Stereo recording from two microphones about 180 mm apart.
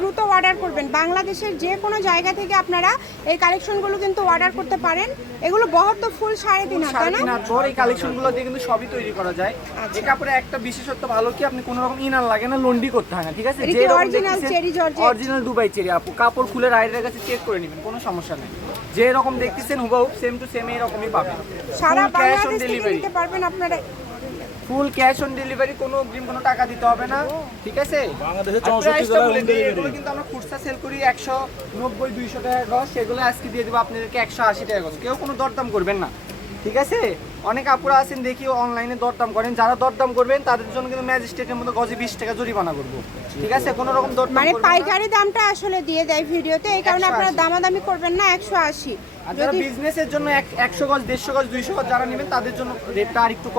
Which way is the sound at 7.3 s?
5° right (ahead or behind).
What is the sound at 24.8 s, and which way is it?
Speech, 10° right (ahead or behind).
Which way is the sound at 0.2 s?
10° left (ahead or behind).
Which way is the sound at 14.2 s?
15° left (ahead or behind).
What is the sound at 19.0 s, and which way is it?
Speech, 10° right (ahead or behind).